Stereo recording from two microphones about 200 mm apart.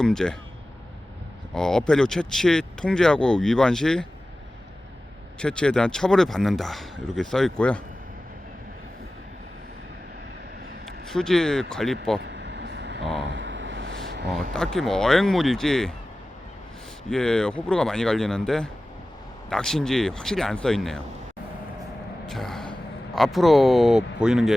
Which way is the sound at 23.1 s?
Centre (ahead or behind).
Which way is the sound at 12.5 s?
60° right (ahead or behind).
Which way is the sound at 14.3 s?
5° left (ahead or behind).